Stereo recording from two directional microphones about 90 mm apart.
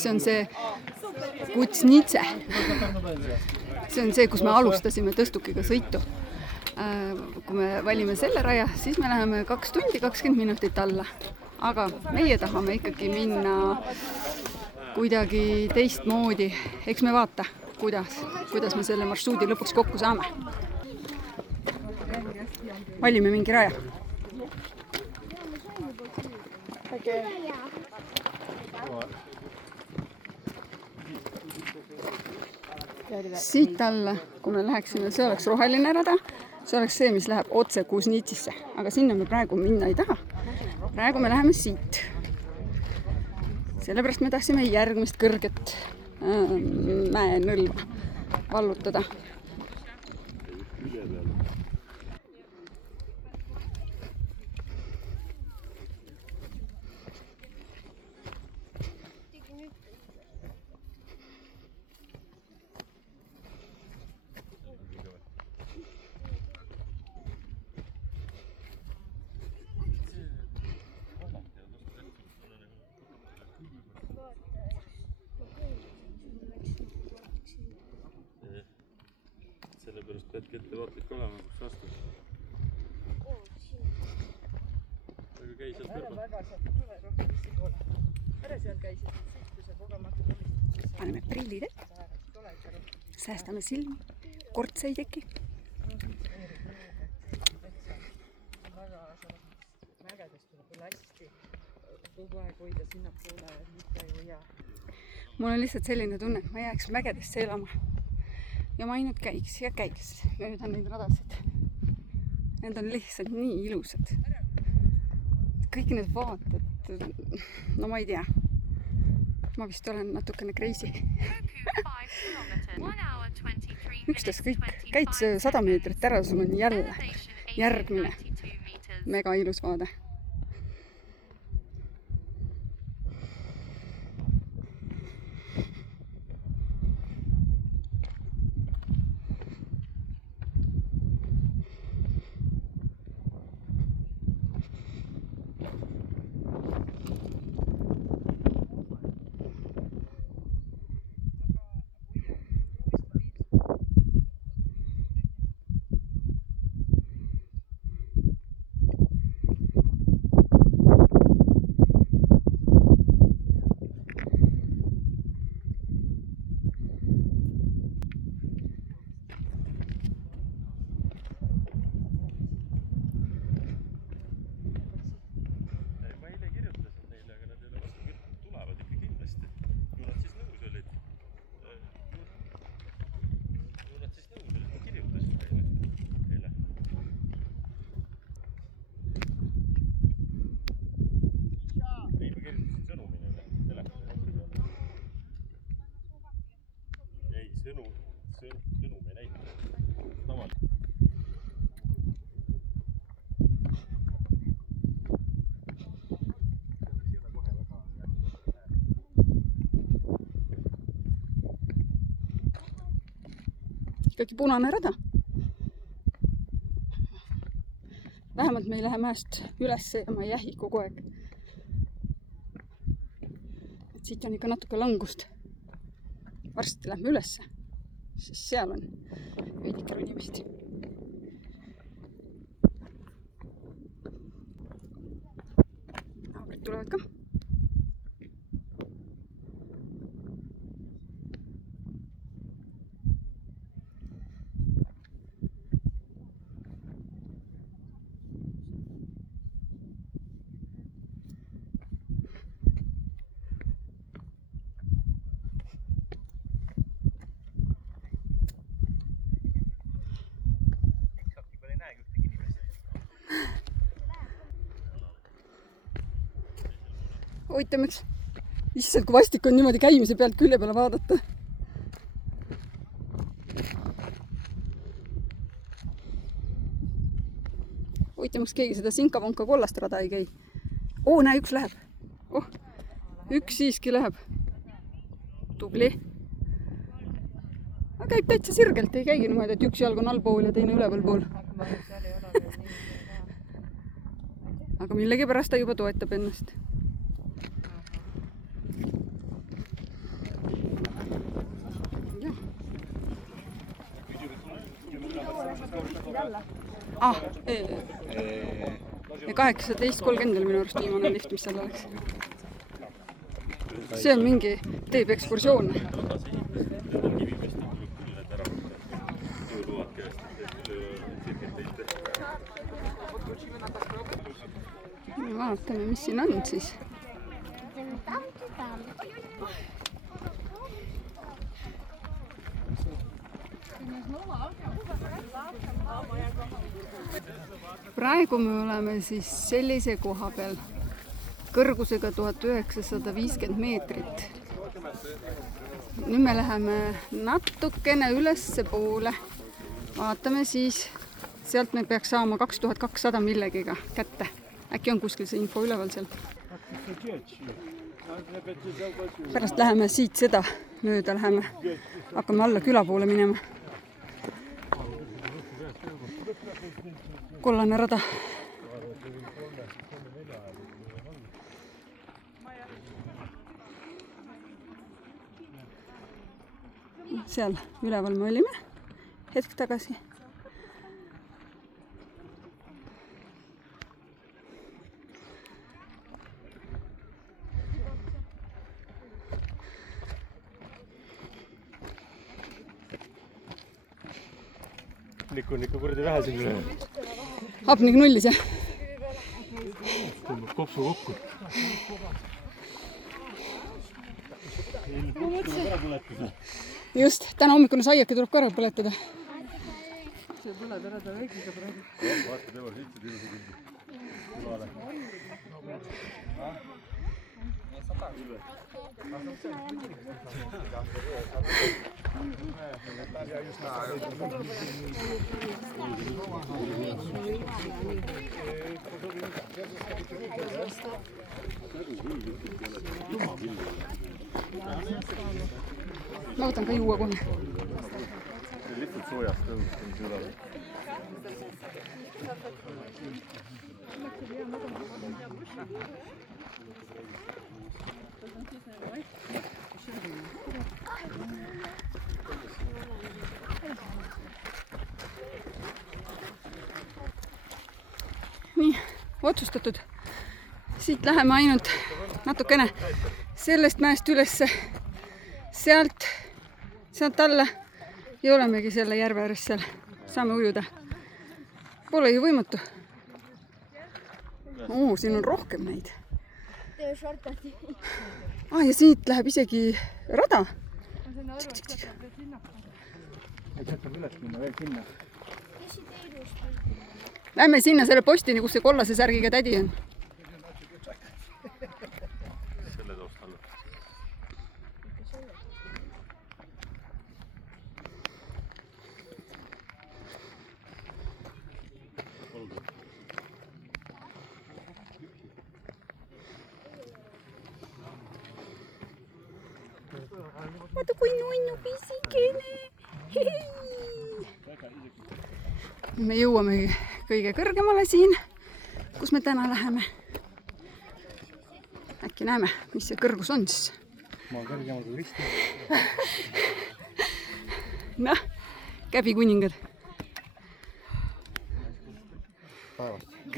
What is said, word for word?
see on see Kutsnitse. See on see, kus me alustasime tõstukiga sõitu. Kui me valime selle raja, siis me läheme kaks tundi, kakskümmend minutit alla. Aga meie tahame ikkagi minna kuidagi teistmoodi. Eks me vaata, kuidas, kuidas me selle marsruudi lõpuks kokku saame. Valime mingi raja. Okay. Siit alla, kui me läheksime, see oleks roheline rada, see oleks see, mis läheb otse Kuznitsisse. Aga sinna me praegu minna ei taha. Praegu me läheme siit. Sellepärast me tahtsime järgmist kõrget äh, mäenõlva vallutada. Sellepärast peadki ettevaatlik olema, kus astud. Aga käi sealt kõrval. Ära väga sealt, tule rohkem issi koole. Ära seal käisid, kui see kogemata tulistab. Paneme prillid ette. Säästame silmi. Kortse ei teki. Väga mägedest tuleb lasti kogu aeg hoida sinna poole ja mitte ju jää. Mul on lihtsalt selline tunne, et ma jääks mägedesse elama. Ja ma ainult käiks ja käiks mööda neid radasid. Need on lihtsalt nii ilusad. Kõik need vaated, no ma ei tea. Ma vist olen natukene crazy. Ükstas kõik, käid sada meetrit ära, sul on jälle järgmine mega ilus vaade. Sõnu, sõnum ei näita. Tavali. Ikkagi punane rada. Vähemalt me ei lähe mäest üles ja ma ei jähi kogu aeg. Et siit on ikka natuke langust. Varsti lähme ülesse, sest seal on veidike ronimist. Naabrid tulevad ka. Oita, miks? Issand, kui vastik on niimoodi käimise pealt külje peale vaadata. Oita, miks keegi seda sinkavonka kollast rada ei käi. Oo, näe, üks läheb. oh, üks siiski läheb. Tubli. Aga käib täitsa sirgelt, ei käigi niimoodi, et üks jalg on allpool ja teine üleval pool. Aga millegi pärast ta juba toetab ennast. Ah, kaheksateist kolmkümmend minu arust viimane lift, mis seal oleks. See on mingi teeb ekskursioon. Vaatame, mis siin on siis. Praegu me oleme siis sellise koha peal kõrgusega tuhat üheksasada viiskümmend meetrit. Nüüd me läheme natukene ülesse poole. Vaatame siis, sealt me peaks saama kaks tuhat kakssada millegiga kätte. Äkki on kuskil see info üleval seal. Pärast läheme siit seda mööda, läheme. Hakkame alla küla poole minema. Kollane rada. Seal üleval me olime hetk tagasi. Niku on ikka kuradi vähe siin üle. Hapnik nullis, jah? Tõmbab kopsu kokku. Just, täna hommikune saiake tuleb ka ära põletada. See põleb ära ta väikiga praegu. Vaata, teevad siit ilusa pildi. Ulale. Ma võtan ka juua kohe. Lihtsalt soojast tõusnud üle. Nii, otsustatud. Siit läheme ainult natukene sellest mäest ülesse, sealt, sealt alla ja olemegi selle järve ääres seal. Saame ujuda. Pole ju võimatu. Oo, siin on rohkem neid. Ah, ja siit läheb isegi rada. Tšik, tšik, tšik. Lähme sinna selle postini, kus see kollase särgiga tädi on. Selle toost alla. Vaata kui nunnu pisikene. Hei! Me jõuamegi kõige kõrgemale siin, kus me täna läheme. Äkki näeme, mis see kõrgus on siis. Ma olen kõrgemal kui risti. Noh, käbi kuningad. Päevast.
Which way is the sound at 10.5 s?
Centre (ahead or behind).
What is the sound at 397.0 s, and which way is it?
Speech, 80° left.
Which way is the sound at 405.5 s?
35° left (ahead or behind).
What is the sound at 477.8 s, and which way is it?
A woman's voice, 40° left (ahead or behind).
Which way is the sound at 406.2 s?
60° left (ahead or behind).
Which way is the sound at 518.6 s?
30° left (ahead or behind).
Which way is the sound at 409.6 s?
45° left (ahead or behind).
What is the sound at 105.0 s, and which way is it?
Speech, 20° left (ahead or behind).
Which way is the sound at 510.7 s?
25° left (ahead or behind).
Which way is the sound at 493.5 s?
30° left (ahead or behind).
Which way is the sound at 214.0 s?
55° left (ahead or behind).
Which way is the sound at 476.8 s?
10° left (ahead or behind).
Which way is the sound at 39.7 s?
35° left (ahead or behind).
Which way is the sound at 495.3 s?
25° left (ahead or behind).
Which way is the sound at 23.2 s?
35° left (ahead or behind).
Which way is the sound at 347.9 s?
5° right (ahead or behind).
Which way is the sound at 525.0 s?
5° right (ahead or behind).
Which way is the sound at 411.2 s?
60° left (ahead or behind).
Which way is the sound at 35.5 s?
25° left (ahead or behind).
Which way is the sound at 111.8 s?
50° right (ahead or behind).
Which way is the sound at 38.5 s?
5° left (ahead or behind).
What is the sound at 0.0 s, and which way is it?
Speech, centre (ahead or behind).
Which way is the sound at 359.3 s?
50° left (ahead or behind).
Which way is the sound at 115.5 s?
25° left (ahead or behind).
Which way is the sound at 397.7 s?
85° left.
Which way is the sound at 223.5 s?
75° left (ahead or behind).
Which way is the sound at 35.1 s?
35° left (ahead or behind).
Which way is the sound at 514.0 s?
25° left (ahead or behind).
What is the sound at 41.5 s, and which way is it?
Speech, 40° left (ahead or behind).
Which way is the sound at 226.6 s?
50° left (ahead or behind).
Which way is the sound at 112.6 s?
25° left (ahead or behind).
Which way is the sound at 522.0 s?
35° left (ahead or behind).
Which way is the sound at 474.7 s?
40° left (ahead or behind).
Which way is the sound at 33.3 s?
40° left (ahead or behind).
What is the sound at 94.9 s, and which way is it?
Speech, 20° left (ahead or behind).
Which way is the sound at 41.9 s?
25° left (ahead or behind).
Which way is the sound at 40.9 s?
25° left (ahead or behind).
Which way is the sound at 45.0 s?
45° left (ahead or behind).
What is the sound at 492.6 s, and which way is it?
Rowboat, 20° left (ahead or behind).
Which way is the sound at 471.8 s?
5° left (ahead or behind).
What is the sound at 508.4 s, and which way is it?
Music, 60° left (ahead or behind).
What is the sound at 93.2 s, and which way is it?
Speech, 25° left (ahead or behind).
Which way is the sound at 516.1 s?
35° left (ahead or behind).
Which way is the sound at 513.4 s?
25° left (ahead or behind).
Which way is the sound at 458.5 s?
15° left (ahead or behind).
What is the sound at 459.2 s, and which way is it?
Speech, 15° left (ahead or behind).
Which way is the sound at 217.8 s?
65° left (ahead or behind).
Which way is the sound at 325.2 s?
Centre (ahead or behind).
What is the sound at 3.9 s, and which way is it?
Speech, 5° left (ahead or behind).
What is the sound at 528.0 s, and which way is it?
Speech, centre (ahead or behind).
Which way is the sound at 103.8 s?
40° left (ahead or behind).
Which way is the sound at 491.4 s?
15° left (ahead or behind).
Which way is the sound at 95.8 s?
20° left (ahead or behind).